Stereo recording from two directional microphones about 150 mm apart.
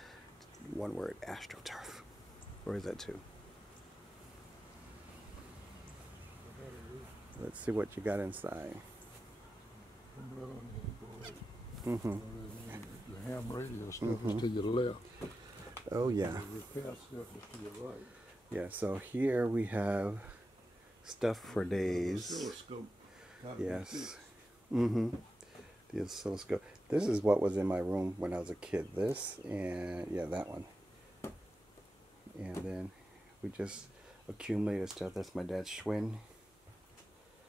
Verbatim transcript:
One word, AstroTurf. Or is that two? Let's see what you got inside. Mm-hmm. The ham radio stuff mm-hmm. is to your left. Oh yeah. The repair stuff is to your right. Yeah, so here we have stuff for days. Yes. Mm-hmm. The oscilloscope. This is what was in my room when I was a kid. This and yeah, that one. And then we just accumulated stuff. That's my dad's Schwinn.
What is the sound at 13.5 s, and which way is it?
Speech, 20° left (ahead or behind).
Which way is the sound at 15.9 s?
20° right (ahead or behind).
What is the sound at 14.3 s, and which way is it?
Speech, 30° left (ahead or behind).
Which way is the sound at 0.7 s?
Centre (ahead or behind).